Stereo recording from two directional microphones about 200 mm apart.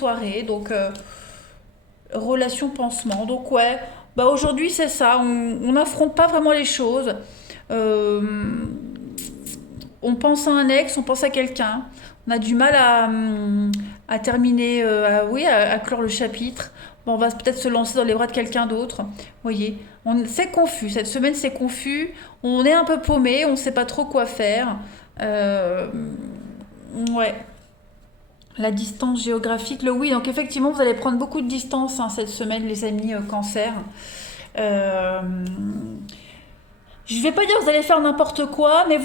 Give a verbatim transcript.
soirée. Donc, euh, relation pansement. Donc, ouais, bah aujourd'hui, c'est ça. On n'affronte pas vraiment les choses. Euh, on pense à un ex, on pense à quelqu'un. On a du mal à, à terminer, euh, à, oui, à, à clore le chapitre. Bon, on va peut-être se lancer dans les bras de quelqu'un d'autre. Vous voyez, on, c'est confus. Cette semaine, c'est confus. On est un peu paumé. On ne sait pas trop quoi faire. Euh, ouais. La distance géographique, le oui. Donc, effectivement, vous allez prendre beaucoup de distance hein, cette semaine, les amis euh, cancer. Euh, je ne vais pas dire que vous allez faire n'importe quoi, mais vous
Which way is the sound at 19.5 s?
45° left (ahead or behind).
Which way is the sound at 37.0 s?
35° left (ahead or behind).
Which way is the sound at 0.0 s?
45° left (ahead or behind).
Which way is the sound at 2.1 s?
45° left (ahead or behind).